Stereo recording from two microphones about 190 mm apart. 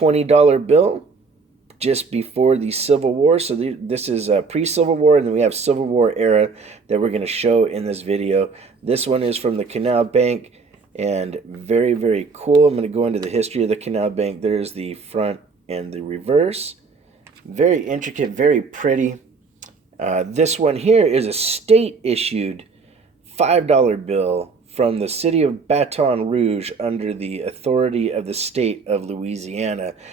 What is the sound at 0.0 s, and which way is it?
Speech, 35° right (ahead or behind).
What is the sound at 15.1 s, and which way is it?
Speech, 30° right (ahead or behind).